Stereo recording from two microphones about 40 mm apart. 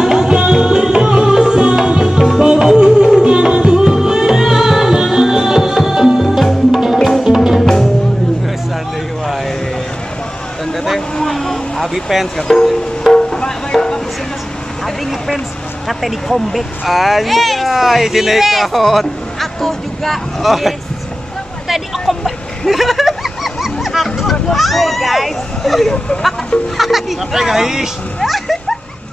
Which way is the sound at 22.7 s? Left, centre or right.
Centre.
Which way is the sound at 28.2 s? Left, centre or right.
Centre.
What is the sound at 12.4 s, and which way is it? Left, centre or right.
Music, centre.